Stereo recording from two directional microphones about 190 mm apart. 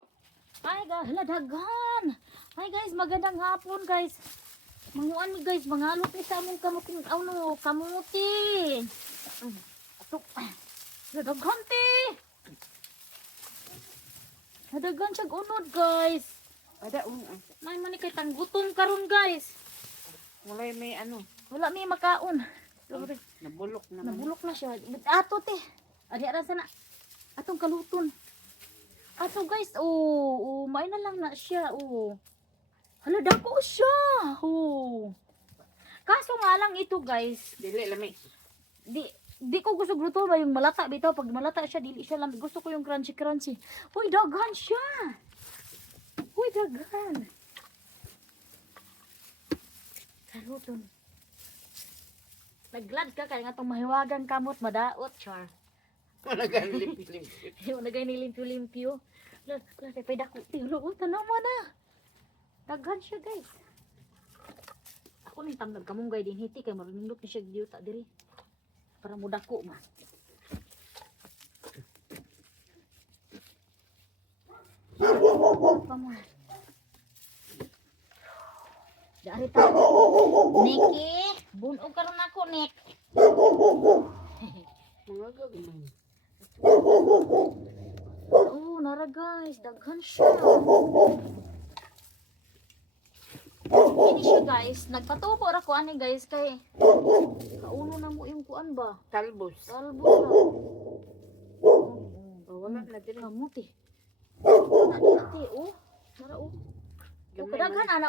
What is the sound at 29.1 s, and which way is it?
Speech, 20° right (ahead or behind).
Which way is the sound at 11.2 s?
15° right (ahead or behind).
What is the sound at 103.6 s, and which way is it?
A woman's voice, 20° left (ahead or behind).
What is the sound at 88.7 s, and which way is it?
Speech, 20° left (ahead or behind).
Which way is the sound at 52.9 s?
5° right (ahead or behind).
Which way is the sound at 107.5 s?
15° left (ahead or behind).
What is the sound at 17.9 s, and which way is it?
Speech, 5° right (ahead or behind).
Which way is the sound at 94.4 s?
20° left (ahead or behind).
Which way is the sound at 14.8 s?
20° right (ahead or behind).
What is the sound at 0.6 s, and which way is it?
Speech, 25° right (ahead or behind).